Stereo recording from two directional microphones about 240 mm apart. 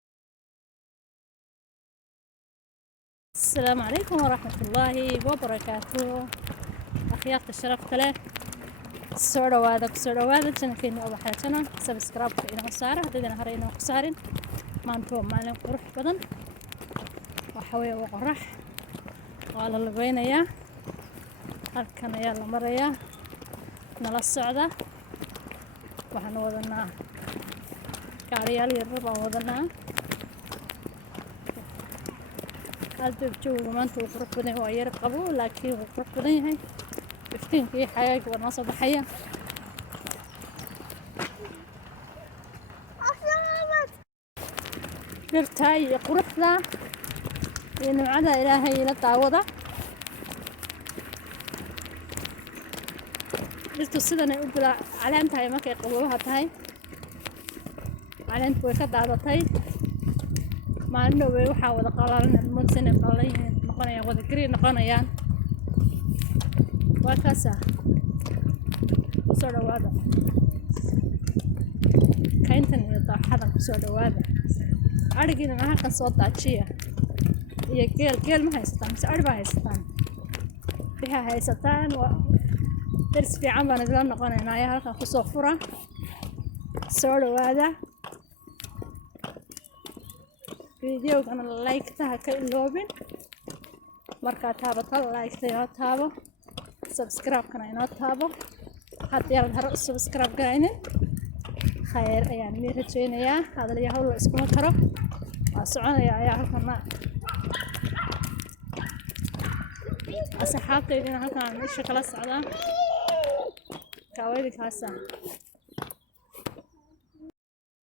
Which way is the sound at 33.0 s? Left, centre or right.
Left.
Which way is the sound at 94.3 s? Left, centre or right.
Left.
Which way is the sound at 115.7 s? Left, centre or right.
Centre.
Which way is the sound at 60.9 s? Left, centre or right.
Left.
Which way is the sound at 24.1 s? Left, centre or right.
Left.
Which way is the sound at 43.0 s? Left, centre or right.
Left.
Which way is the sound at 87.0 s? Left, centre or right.
Left.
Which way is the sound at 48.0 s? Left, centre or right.
Left.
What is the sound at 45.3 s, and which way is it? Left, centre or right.
Speech, left.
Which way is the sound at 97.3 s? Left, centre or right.
Left.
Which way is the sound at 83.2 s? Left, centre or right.
Left.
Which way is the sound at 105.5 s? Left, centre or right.
Left.